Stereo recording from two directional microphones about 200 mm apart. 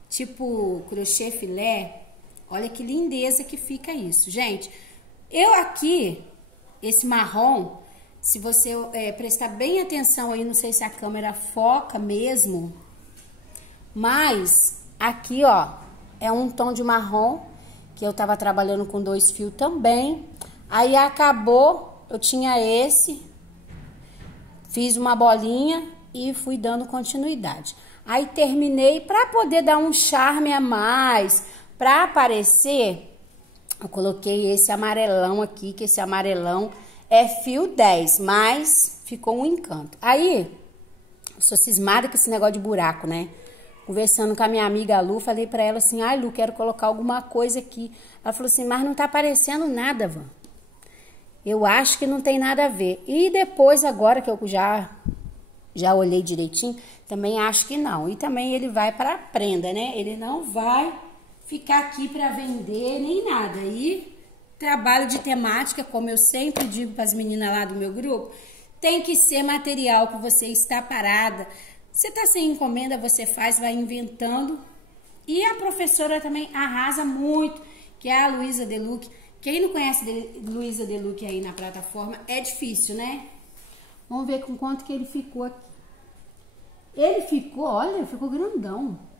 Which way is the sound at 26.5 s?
15° left (ahead or behind).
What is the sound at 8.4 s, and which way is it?
A woman's voice, 45° left (ahead or behind).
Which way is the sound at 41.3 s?
10° left (ahead or behind).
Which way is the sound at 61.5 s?
45° left (ahead or behind).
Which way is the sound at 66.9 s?
40° left (ahead or behind).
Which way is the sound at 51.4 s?
5° left (ahead or behind).